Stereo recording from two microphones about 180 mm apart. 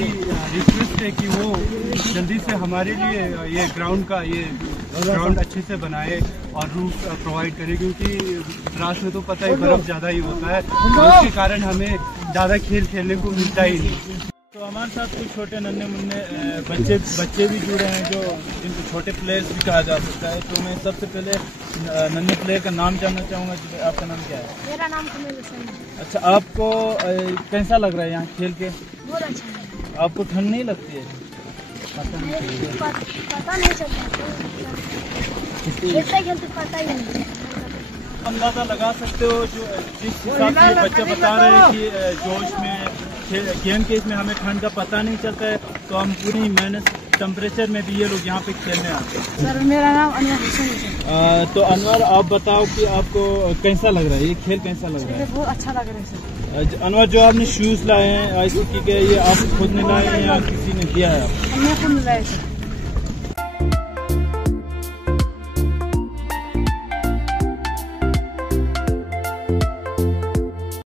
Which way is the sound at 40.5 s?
75° right (ahead or behind).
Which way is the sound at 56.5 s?
40° left (ahead or behind).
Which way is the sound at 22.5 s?
10° left (ahead or behind).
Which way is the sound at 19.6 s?
45° left (ahead or behind).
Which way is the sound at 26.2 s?
10° left (ahead or behind).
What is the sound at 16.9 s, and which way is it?
Speech, 10° left (ahead or behind).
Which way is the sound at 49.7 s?
5° right (ahead or behind).